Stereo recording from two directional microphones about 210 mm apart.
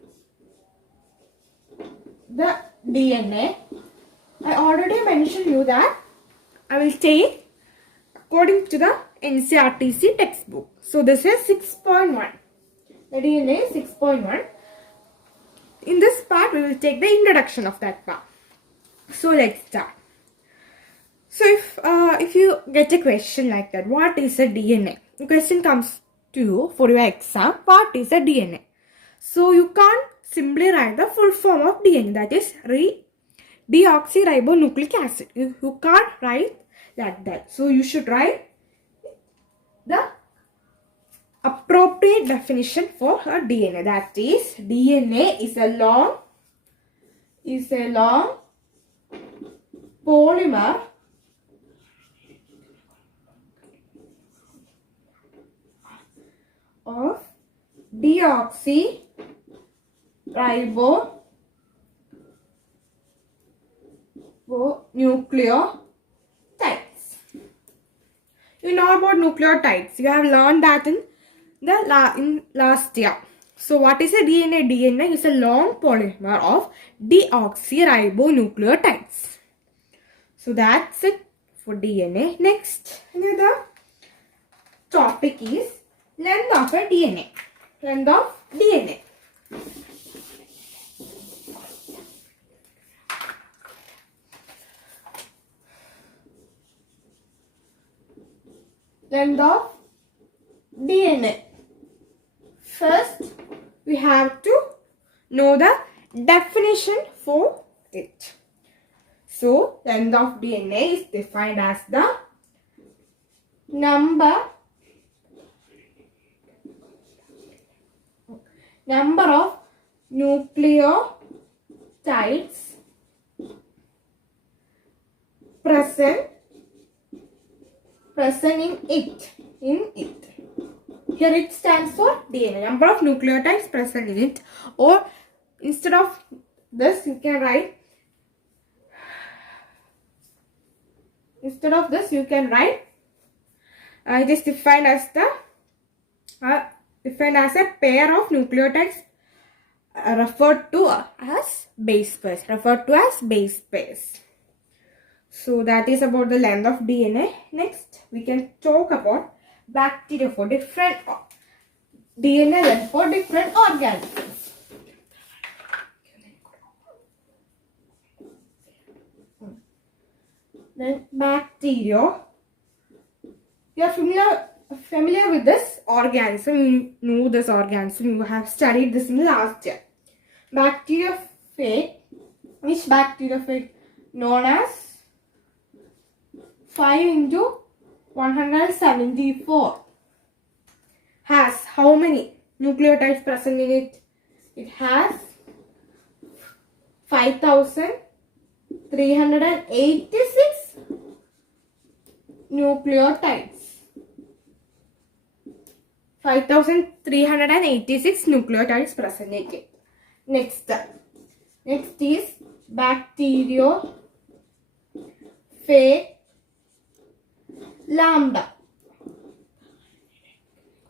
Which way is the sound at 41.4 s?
40° left (ahead or behind).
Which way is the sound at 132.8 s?
55° left (ahead or behind).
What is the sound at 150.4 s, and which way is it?
Speech, 40° left (ahead or behind).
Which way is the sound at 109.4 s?
50° left (ahead or behind).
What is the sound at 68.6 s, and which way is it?
A woman's voice, 50° left (ahead or behind).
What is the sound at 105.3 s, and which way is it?
Speech, 45° left (ahead or behind).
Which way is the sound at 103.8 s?
40° left (ahead or behind).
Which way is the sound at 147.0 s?
50° left (ahead or behind).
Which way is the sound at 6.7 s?
35° left (ahead or behind).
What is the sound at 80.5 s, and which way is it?
A woman's voice, 50° left (ahead or behind).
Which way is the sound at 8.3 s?
45° left (ahead or behind).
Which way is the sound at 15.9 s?
40° left (ahead or behind).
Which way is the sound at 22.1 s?
40° left (ahead or behind).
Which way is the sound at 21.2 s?
45° left (ahead or behind).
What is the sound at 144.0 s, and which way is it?
Speech, 45° left (ahead or behind).